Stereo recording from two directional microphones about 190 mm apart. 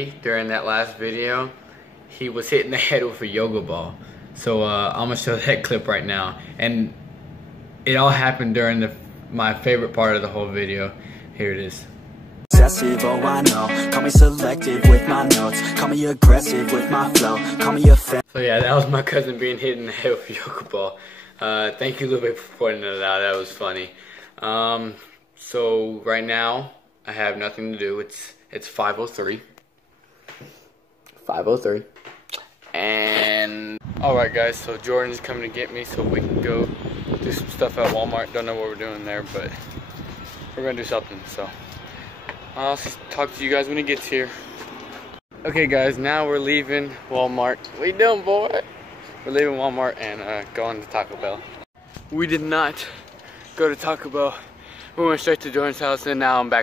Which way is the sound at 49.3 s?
5° right (ahead or behind).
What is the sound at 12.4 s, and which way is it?
Music, centre (ahead or behind).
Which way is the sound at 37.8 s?
5° right (ahead or behind).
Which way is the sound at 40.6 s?
5° right (ahead or behind).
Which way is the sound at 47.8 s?
20° right (ahead or behind).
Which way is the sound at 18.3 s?
10° right (ahead or behind).